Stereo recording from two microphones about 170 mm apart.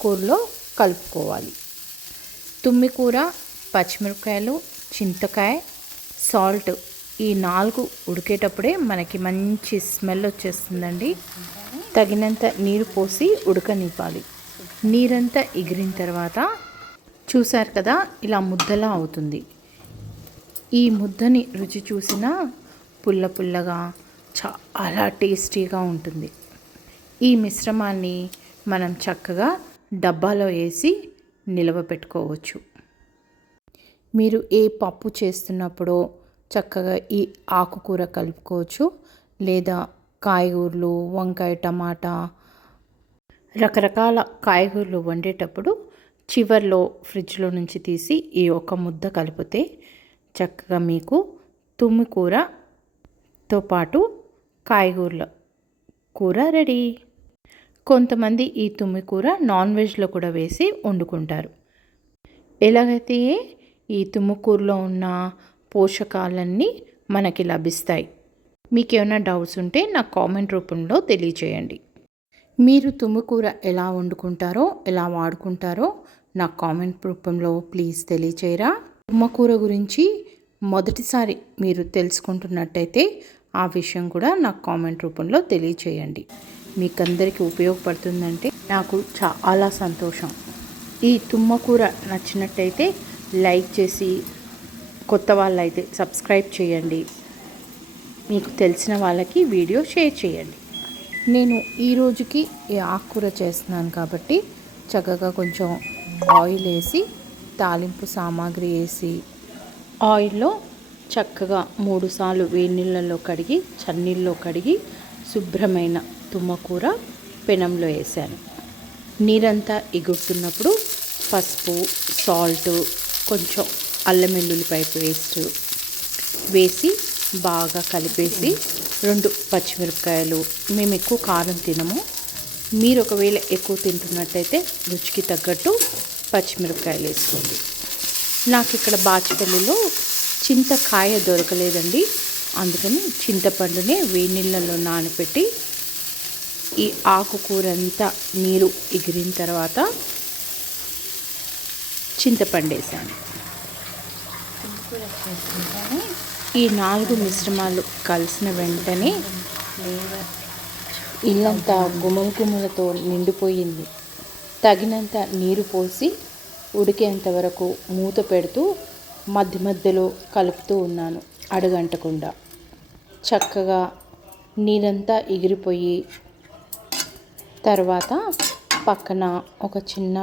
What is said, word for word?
కూరలో కలుపుకోవాలి. తుమ్మికూర, పచ్చిమిరపకాయలు, చింతకాయ, సాల్ట్ ఈ నాలుగు ఉడికేటప్పుడే మనకి మంచి స్మెల్ వచ్చేస్తుందండి. తగినంత నీరు పోసి ఉడకనివ్వాలి. నీరంతా ఎగిరిన తర్వాత చూసారు కదా, ఇలా ముద్దలా అవుతుంది. ఈ ముద్దని రుచి చూసినా పుల్ల పుల్లగా చాలా టేస్టీగా ఉంటుంది. ఈ మిశ్రమాన్ని మనం చక్కగా డబ్బాలో వేసి నిల్వ పెట్టుకోవచ్చు. మీరు ఏ పప్పు చేస్తున్నప్పుడో చక్కగా ఈ ఆకుకూర కలుపుకోవచ్చు, లేదా కాయగూరలు, వంకాయ, టమాటా, రకరకాల కాయగూరలు వండేటప్పుడు చివర్లో ఫ్రిడ్జ్లో నుంచి తీసి ఈ ఒక ముద్ద కలిపితే చక్కగా మీకు తుమ్మికూరతో పాటు కాయగూరల కూర రెడీ. కొంతమంది ఈ తుమ్మికూర నాన్ వెజ్లో కూడా వేసి వండుకుంటారు. ఎలాగైతే ఈ తుమ్మికూరలో ఉన్న పోషకాలన్నీ మనకి లభిస్తాయి. మీకు ఏమైనా డౌట్స్ ఉంటే నాకు కామెంట్ రూపంలో తెలియచేయండి. మీరు తుమ్మికూర ఎలా వండుకుంటారో, ఎలా వాడుకుంటారో నాకు కామెంట్ రూపంలో ప్లీజ్ తెలియచేయరా. తుమ్మకూర గురించి మొదటిసారి మీరు తెలుసుకుంటున్నట్టయితే ఆ విషయం కూడా నాకు కామెంట్ రూపంలో తెలియచేయండి. మీకు అందరికీ ఉపయోగపడుతుందంటే నాకు చాలా సంతోషం. ఈ తుమ్మకూర నచ్చినట్టయితే లైక్ చేసి, కొత్త వాళ్ళైతే సబ్స్క్రైబ్ చేయండి. మీకు తెలిసిన వాళ్ళకి వీడియో షేర్ చేయండి. నేను ఈ రోజుకి ఈ ఆకుకూర చేస్తున్నాను కాబట్టి చక్కగా కొంచెం ఆయిల్ వేసి, తాలింపు సామాగ్రి వేసి, ఆయిల్లో చక్కగా మూడు సార్లు వేడి నీళ్ళల్లో కడిగి, చన్నీళ్ళలో కడిగి శుభ్రమైన తుమ్మకూర పెనంలో వేసాను. నీరంతా ఎగురుతున్నప్పుడు పసుపు, సాల్ట్, కొంచెం అల్లం వెల్లుల్లిపాయ పేస్ట్ వేసి బాగా కలిపేసి, రెండు పచ్చిమిరపకాయలు, మేము ఎక్కువ కారం తినము, మీరు ఒకవేళ ఎక్కువ తింటున్నట్టయితే రుచికి తగ్గట్టు పచ్చిమిరపకాయలు వేసుకోండి. నాకు ఇక్కడ బాచిపల్లిలో చింతకాయ దొరకలేదండి, అందుకని చింతపండునే వేడి నీళ్ళల్లో నానబెట్టి ఈ ఆకుకూర అంతా నీరు ఎగిరిన తర్వాత చింతపండు వేసాను. ఈ నాలుగు మిశ్రమాలు కలిసిన వెంటనే ఇల్లంతా గుమల గుమలతో నిండిపోయింది. తగినంత నీరు పోసి ఉడికేంత వరకు మూత పెడుతూ మధ్య మధ్యలో కలుపుతూ ఉన్నాను అడుగంటకుండా. చక్కగా నీరంతా ఎగిరిపోయి తర్వాత పక్కన ఒక చిన్న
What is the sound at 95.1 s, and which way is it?
Speech, 10° right (ahead or behind).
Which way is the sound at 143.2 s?
Centre (ahead or behind).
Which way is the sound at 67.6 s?
5° right (ahead or behind).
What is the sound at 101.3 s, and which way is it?
Speech, 15° right (ahead or behind).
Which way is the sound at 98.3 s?
5° right (ahead or behind).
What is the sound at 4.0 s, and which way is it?
Speech, 20° right (ahead or behind).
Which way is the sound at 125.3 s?
5° right (ahead or behind).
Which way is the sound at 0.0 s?
5° right (ahead or behind).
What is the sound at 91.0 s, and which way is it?
Speech, 10° right (ahead or behind).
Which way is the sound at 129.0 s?
5° right (ahead or behind).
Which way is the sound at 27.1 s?
5° right (ahead or behind).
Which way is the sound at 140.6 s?
Centre (ahead or behind).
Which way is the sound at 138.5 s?
Centre (ahead or behind).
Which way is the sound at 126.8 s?
Centre (ahead or behind).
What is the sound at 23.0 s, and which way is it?
A woman's voice, 10° right (ahead or behind).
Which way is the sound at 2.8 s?
20° right (ahead or behind).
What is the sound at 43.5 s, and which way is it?
A woman's voice, 15° right (ahead or behind).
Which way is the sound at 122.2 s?
Centre (ahead or behind).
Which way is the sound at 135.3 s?
Centre (ahead or behind).